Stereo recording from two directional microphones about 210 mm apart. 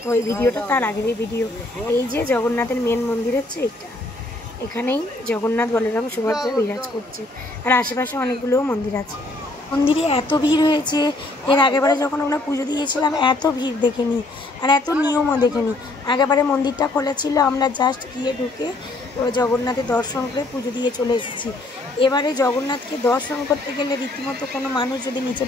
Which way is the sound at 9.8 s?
25° left (ahead or behind).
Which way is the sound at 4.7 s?
10° left (ahead or behind).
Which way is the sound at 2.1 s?
10° left (ahead or behind).